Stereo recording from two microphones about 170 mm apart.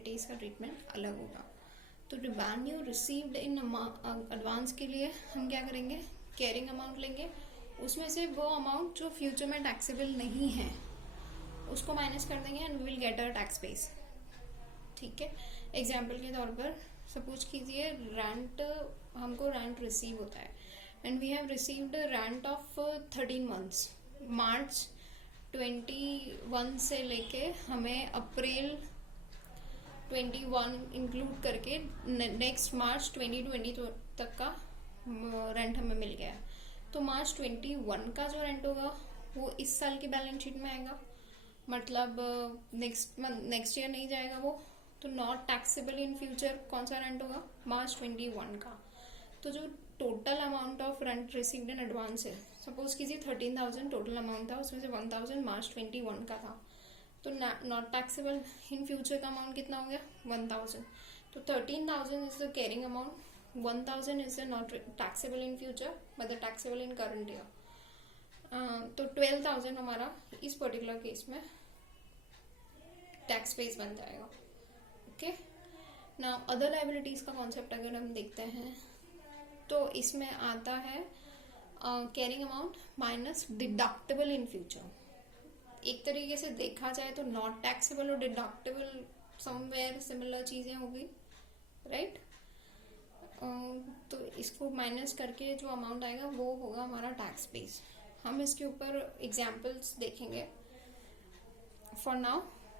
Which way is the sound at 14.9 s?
40° right (ahead or behind).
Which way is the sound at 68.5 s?
40° right (ahead or behind).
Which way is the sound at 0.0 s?
40° right (ahead or behind).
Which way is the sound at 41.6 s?
35° right (ahead or behind).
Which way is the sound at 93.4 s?
35° right (ahead or behind).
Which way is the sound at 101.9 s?
40° right (ahead or behind).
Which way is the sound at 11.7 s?
35° right (ahead or behind).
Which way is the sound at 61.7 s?
30° right (ahead or behind).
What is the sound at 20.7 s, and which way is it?
A woman's voice, 45° right (ahead or behind).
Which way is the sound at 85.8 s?
30° right (ahead or behind).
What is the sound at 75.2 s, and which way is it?
A child's voice, 30° right (ahead or behind).